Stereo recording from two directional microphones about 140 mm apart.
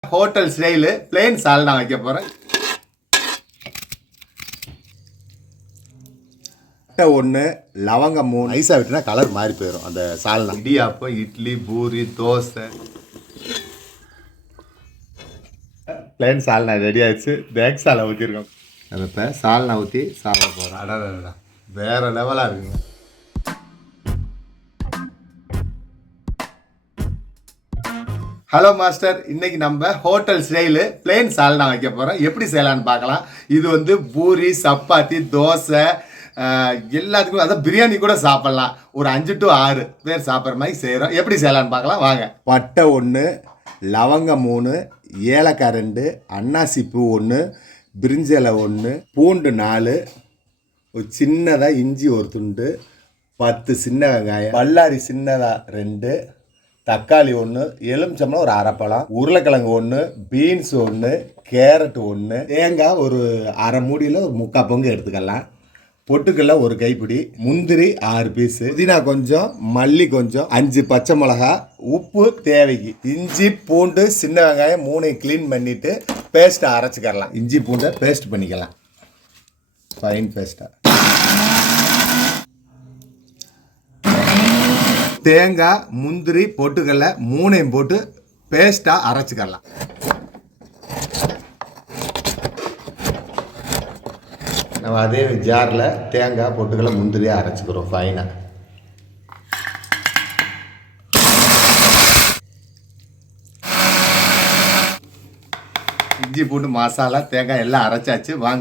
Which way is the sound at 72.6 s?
90° left.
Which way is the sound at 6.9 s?
75° left (ahead or behind).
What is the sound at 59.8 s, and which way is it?
Speech, 90° left.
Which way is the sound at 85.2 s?
90° left.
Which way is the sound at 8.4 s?
35° right (ahead or behind).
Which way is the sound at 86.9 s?
90° left.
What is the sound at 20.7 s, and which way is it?
Speech, 5° right (ahead or behind).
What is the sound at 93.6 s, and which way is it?
Wood, 50° right (ahead or behind).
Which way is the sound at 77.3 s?
50° left (ahead or behind).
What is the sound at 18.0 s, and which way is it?
Speech, 35° left (ahead or behind).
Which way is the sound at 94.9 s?
45° left (ahead or behind).